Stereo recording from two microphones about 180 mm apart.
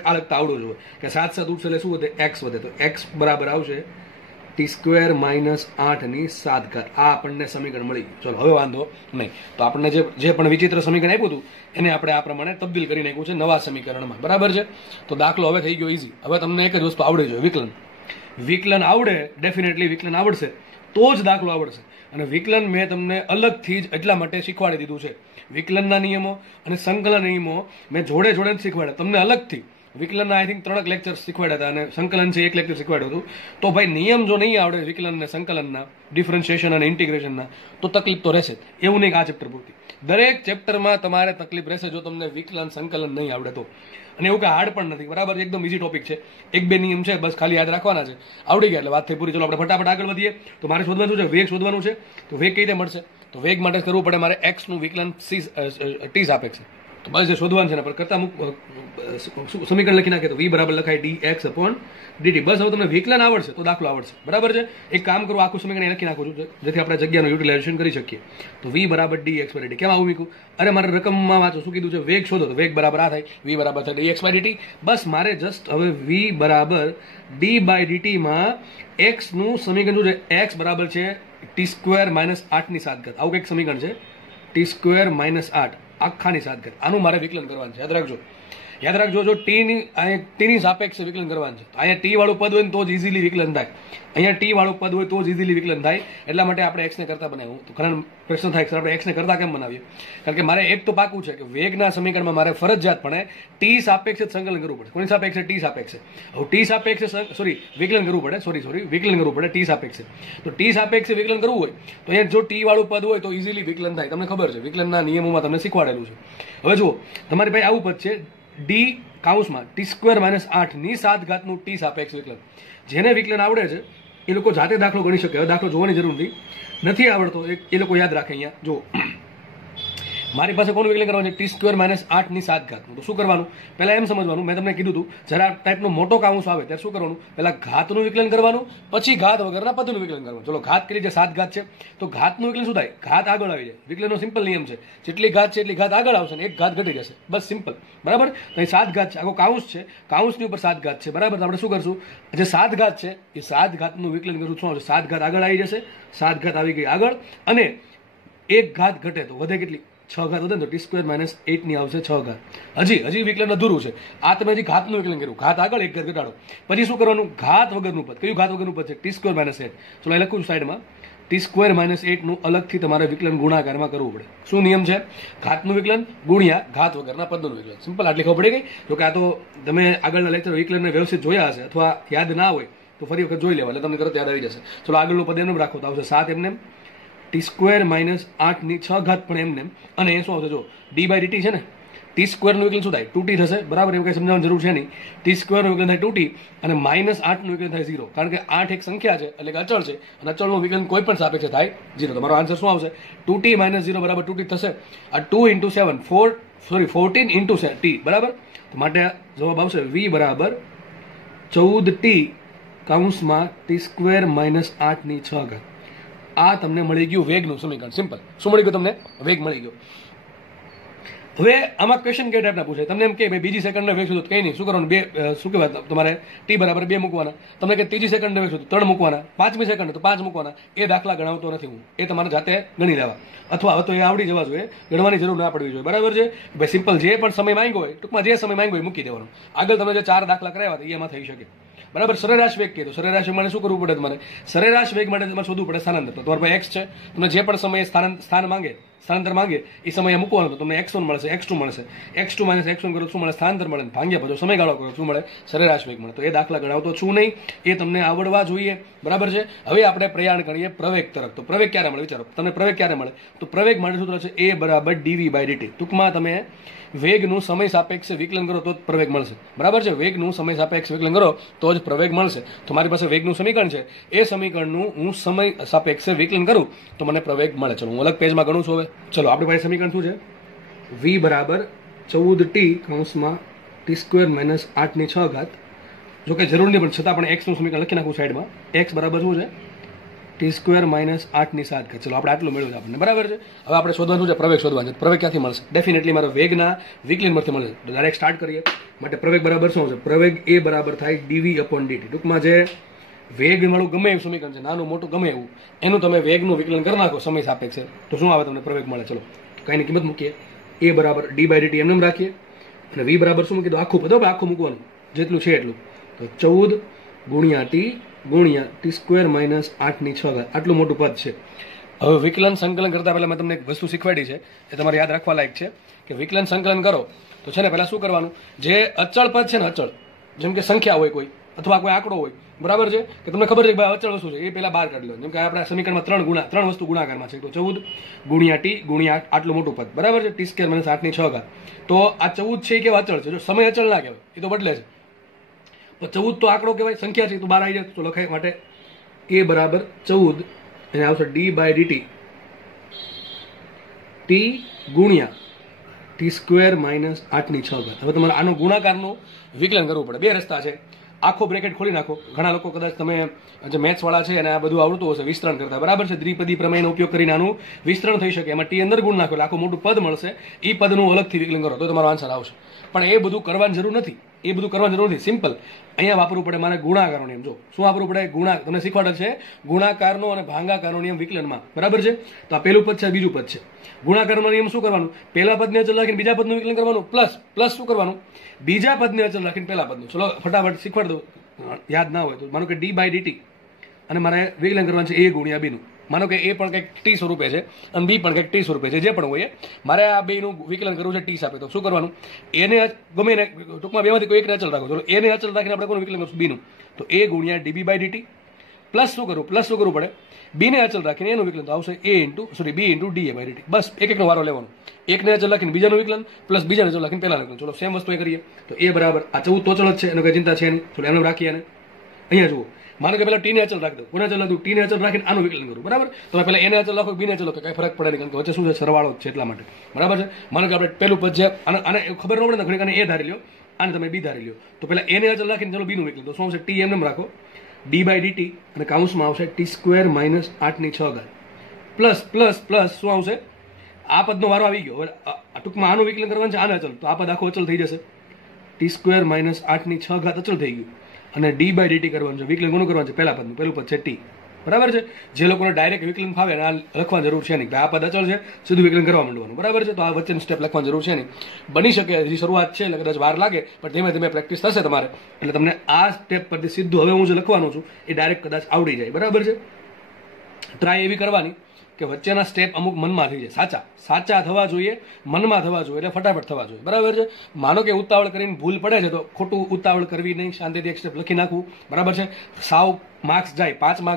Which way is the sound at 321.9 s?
35° left (ahead or behind).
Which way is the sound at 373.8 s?
60° left (ahead or behind).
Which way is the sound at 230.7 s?
35° left (ahead or behind).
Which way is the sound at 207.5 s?
40° left (ahead or behind).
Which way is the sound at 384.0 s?
45° left (ahead or behind).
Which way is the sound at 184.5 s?
30° left (ahead or behind).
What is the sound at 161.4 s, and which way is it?
A man's voice, 50° left (ahead or behind).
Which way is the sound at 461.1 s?
30° left (ahead or behind).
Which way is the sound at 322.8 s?
35° left (ahead or behind).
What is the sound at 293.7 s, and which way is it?
A man's voice, 30° left (ahead or behind).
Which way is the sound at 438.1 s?
50° left (ahead or behind).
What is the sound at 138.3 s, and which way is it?
A man's voice, 40° left (ahead or behind).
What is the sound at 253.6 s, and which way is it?
Speech, 40° left (ahead or behind).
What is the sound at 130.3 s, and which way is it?
A man's voice, 40° left (ahead or behind).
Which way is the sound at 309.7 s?
60° left (ahead or behind).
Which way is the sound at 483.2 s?
45° left (ahead or behind).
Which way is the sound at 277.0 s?
40° left (ahead or behind).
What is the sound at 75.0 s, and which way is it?
A man's voice, 55° left (ahead or behind).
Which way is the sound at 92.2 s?
40° left (ahead or behind).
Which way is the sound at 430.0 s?
40° left (ahead or behind).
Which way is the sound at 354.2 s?
55° left (ahead or behind).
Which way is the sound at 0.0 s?
40° left (ahead or behind).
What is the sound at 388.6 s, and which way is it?
A man's voice, 50° left (ahead or behind).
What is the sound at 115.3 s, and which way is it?
A man's voice, 40° left (ahead or behind).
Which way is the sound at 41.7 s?
35° left (ahead or behind).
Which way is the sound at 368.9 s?
45° left (ahead or behind).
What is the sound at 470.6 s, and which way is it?
Speech, 50° left (ahead or behind).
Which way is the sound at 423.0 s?
40° left (ahead or behind).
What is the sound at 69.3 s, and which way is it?
A man's voice, 60° left (ahead or behind).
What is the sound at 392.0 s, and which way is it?
A man's voice, 60° left (ahead or behind).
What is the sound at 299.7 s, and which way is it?
A man's voice, 60° left (ahead or behind).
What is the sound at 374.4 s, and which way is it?
A man's voice, 35° left (ahead or behind).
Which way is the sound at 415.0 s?
30° left (ahead or behind).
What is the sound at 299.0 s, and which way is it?
Speech, 60° left (ahead or behind).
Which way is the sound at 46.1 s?
35° left (ahead or behind).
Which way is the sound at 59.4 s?
60° left (ahead or behind).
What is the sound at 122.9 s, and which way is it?
A man's voice, 55° left (ahead or behind).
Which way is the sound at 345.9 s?
40° left (ahead or behind).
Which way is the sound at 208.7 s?
55° left (ahead or behind).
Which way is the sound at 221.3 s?
45° left (ahead or behind).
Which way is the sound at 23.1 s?
45° left (ahead or behind).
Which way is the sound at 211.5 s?
60° left (ahead or behind).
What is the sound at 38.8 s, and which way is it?
Speech, 50° left (ahead or behind).